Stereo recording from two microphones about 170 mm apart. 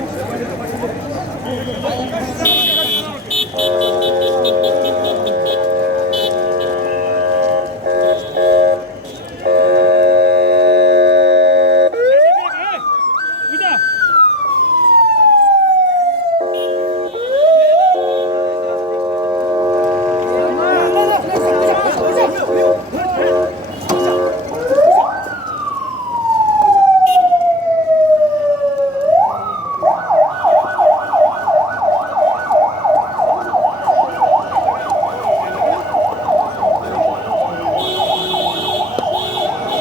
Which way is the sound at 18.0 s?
25° right (ahead or behind).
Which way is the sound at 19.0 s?
15° right (ahead or behind).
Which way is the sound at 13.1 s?
60° right (ahead or behind).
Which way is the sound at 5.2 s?
60° right (ahead or behind).